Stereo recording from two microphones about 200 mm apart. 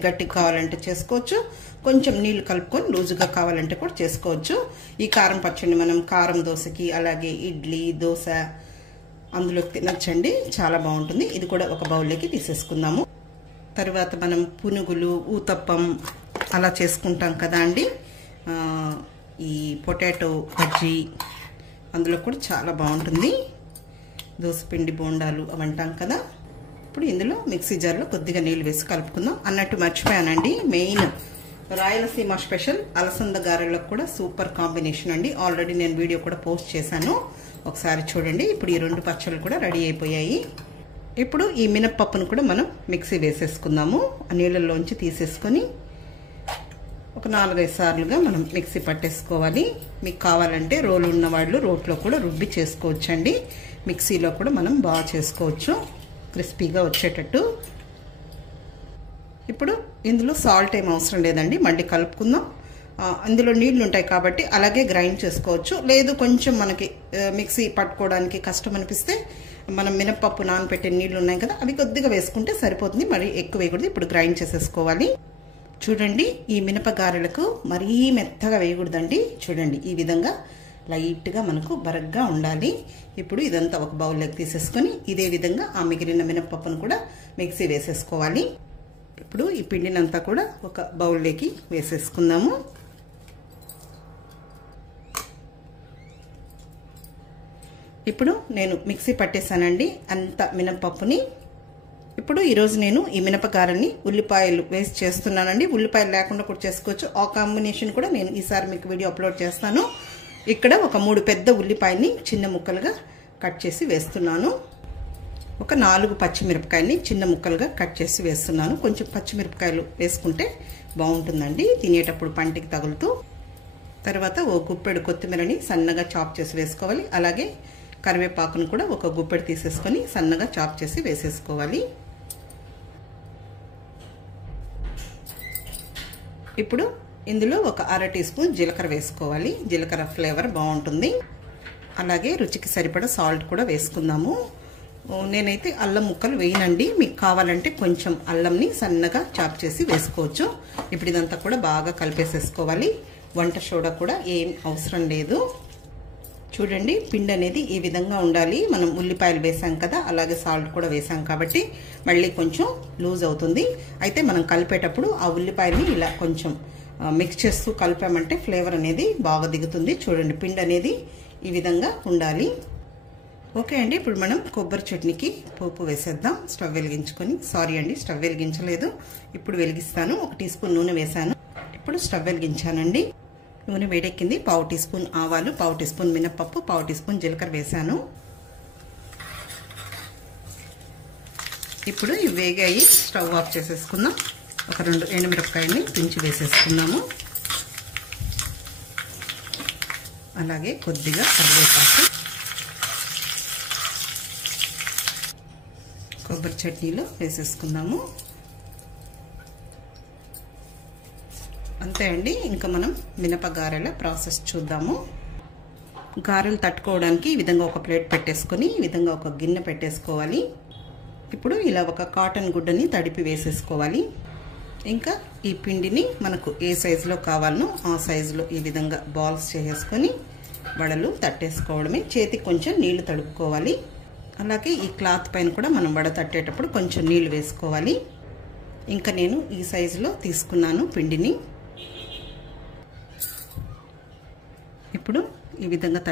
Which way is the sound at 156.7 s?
40° left (ahead or behind).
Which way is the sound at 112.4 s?
45° left (ahead or behind).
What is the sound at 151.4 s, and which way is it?
A woman's voice, 45° left (ahead or behind).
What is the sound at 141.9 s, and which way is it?
A woman's voice, 50° left (ahead or behind).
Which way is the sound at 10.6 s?
40° left (ahead or behind).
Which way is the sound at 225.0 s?
45° left (ahead or behind).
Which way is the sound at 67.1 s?
45° left (ahead or behind).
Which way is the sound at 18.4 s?
40° left (ahead or behind).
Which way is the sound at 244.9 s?
50° left (ahead or behind).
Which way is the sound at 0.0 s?
40° left (ahead or behind).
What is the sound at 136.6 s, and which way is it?
A woman's voice, 40° left (ahead or behind).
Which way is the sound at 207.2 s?
50° left (ahead or behind).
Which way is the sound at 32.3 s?
50° left (ahead or behind).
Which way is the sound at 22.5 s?
50° left (ahead or behind).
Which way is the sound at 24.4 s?
45° left (ahead or behind).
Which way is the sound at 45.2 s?
45° left (ahead or behind).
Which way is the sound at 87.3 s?
40° left (ahead or behind).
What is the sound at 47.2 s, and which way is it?
A woman's voice, 45° left (ahead or behind).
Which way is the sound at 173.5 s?
45° left (ahead or behind).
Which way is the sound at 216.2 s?
50° left (ahead or behind).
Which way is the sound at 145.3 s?
50° left (ahead or behind).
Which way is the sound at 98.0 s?
45° left (ahead or behind).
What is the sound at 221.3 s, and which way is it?
Speech, 40° left (ahead or behind).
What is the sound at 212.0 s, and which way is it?
A woman's voice, 50° left (ahead or behind).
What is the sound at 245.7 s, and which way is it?
A woman's voice, 50° left (ahead or behind).